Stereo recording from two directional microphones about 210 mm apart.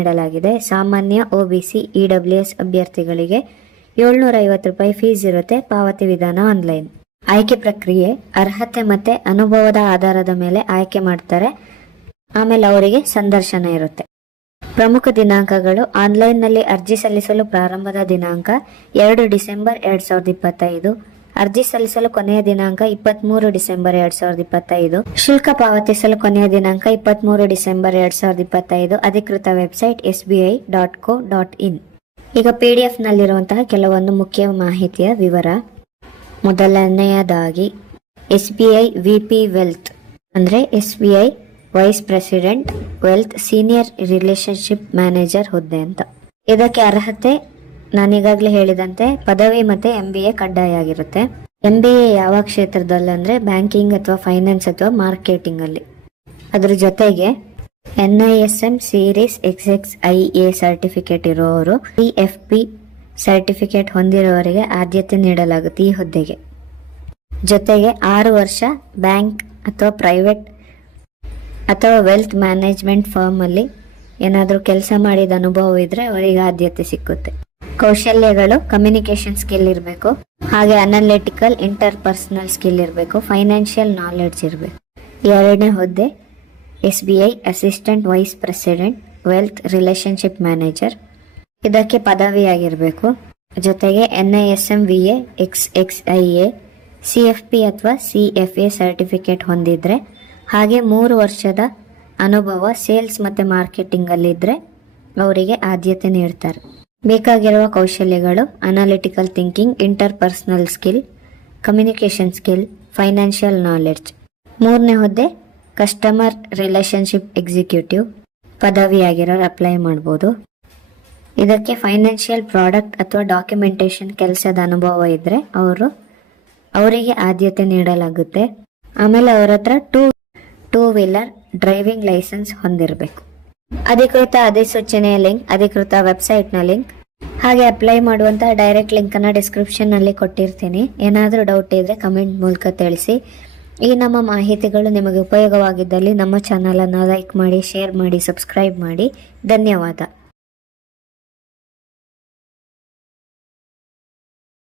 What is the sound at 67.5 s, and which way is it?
A woman's voice, 40° right (ahead or behind).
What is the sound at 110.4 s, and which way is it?
A woman's voice, 40° right (ahead or behind).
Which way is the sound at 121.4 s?
40° right (ahead or behind).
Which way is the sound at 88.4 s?
40° right (ahead or behind).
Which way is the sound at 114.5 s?
30° right (ahead or behind).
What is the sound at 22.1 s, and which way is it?
A woman's voice, 40° right (ahead or behind).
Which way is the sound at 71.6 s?
40° right (ahead or behind).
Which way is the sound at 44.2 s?
35° right (ahead or behind).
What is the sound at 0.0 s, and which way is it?
A woman's voice, 40° right (ahead or behind).